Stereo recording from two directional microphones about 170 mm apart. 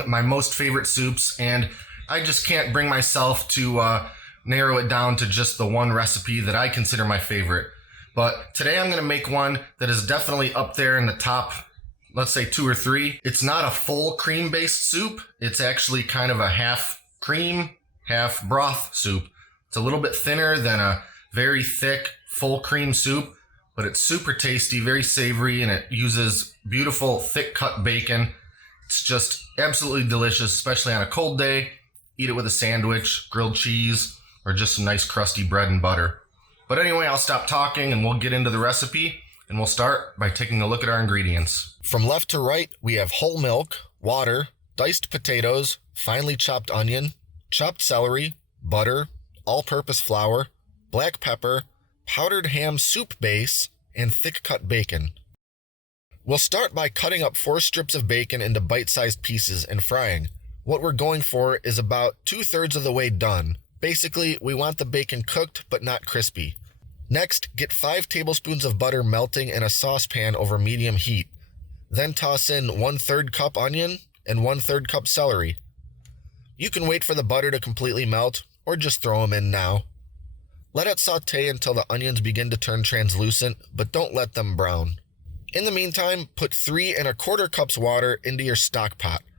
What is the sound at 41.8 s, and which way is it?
Speech, 40° left (ahead or behind).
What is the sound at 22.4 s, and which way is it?
Speech, 10° right (ahead or behind).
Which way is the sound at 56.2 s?
45° left (ahead or behind).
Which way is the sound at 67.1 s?
45° left (ahead or behind).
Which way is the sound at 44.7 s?
35° left (ahead or behind).